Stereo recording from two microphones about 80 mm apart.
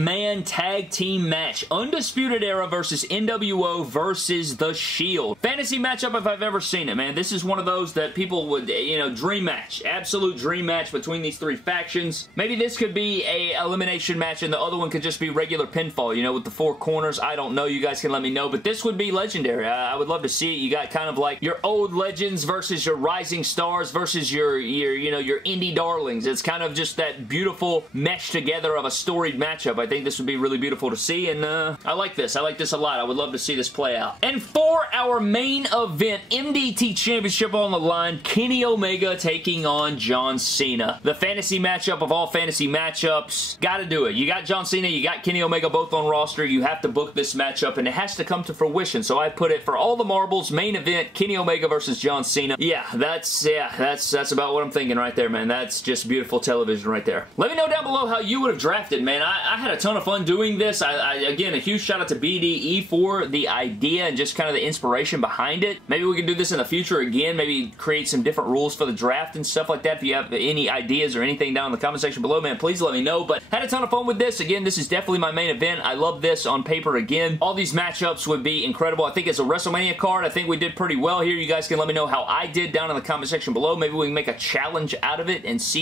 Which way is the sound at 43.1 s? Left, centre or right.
Centre.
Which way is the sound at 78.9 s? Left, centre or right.
Centre.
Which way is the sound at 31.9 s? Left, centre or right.
Centre.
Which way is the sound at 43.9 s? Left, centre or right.
Centre.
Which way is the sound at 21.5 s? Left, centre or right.
Centre.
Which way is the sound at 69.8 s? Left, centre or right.
Centre.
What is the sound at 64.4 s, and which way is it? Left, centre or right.
Speech, centre.